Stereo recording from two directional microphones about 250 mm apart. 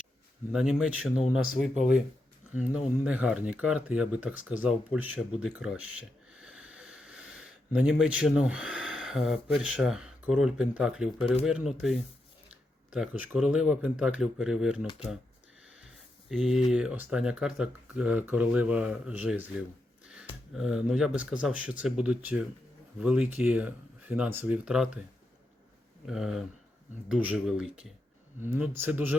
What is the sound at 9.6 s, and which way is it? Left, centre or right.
Speech, centre.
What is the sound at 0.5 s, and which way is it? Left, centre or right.
Speech, centre.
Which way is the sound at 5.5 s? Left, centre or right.
Centre.